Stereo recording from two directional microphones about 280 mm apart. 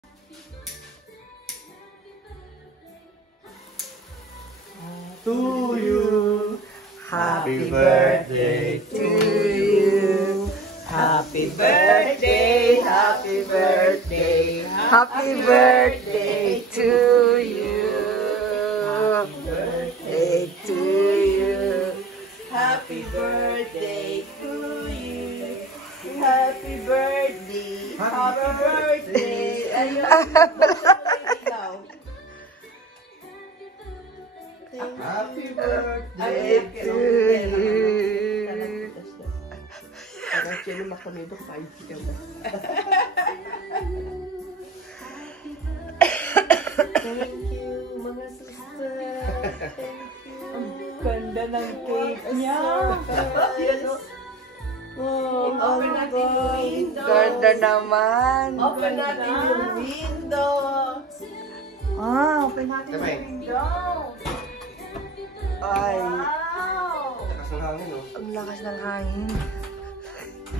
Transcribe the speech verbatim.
To you, happy birthday to you, happy birthday, happy birthday, happy birthday to you, happy birthday to you, happy birthday to you, happy birthday, happy birthday, happy birthday to you. Actually, makamido five ka ba? Thank you, mga sister. Thank you. Ang ganda ng cake niya. Oh, open natin yung window. Ganda naman. Open natin yung window. Ah, open natin yung window. Ay, wow! Ang lakas ng hangin, oh. Ang lakas ng hangin.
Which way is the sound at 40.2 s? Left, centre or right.
Centre.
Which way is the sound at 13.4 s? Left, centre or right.
Centre.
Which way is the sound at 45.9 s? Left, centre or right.
Centre.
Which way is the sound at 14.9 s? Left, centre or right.
Centre.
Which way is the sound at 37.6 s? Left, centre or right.
Left.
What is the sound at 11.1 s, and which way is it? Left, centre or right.
Male singing, left.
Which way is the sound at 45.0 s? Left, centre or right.
Centre.